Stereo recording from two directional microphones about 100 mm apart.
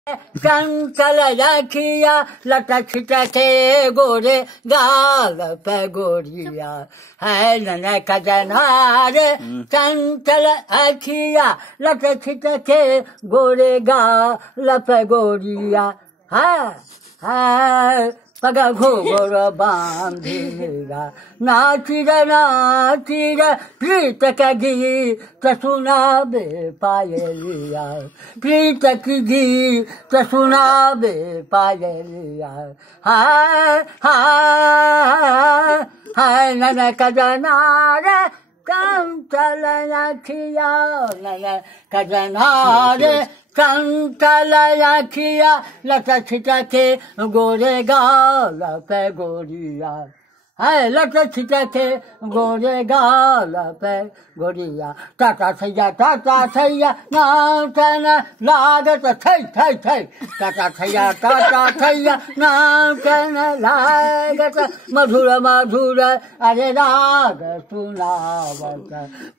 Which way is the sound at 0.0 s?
20° left (ahead or behind).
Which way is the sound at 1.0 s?
40° left (ahead or behind).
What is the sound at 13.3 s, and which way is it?
Mantra, 15° left (ahead or behind).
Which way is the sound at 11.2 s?
20° left (ahead or behind).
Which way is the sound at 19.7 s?
10° left (ahead or behind).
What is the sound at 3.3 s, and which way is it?
Music, 35° left (ahead or behind).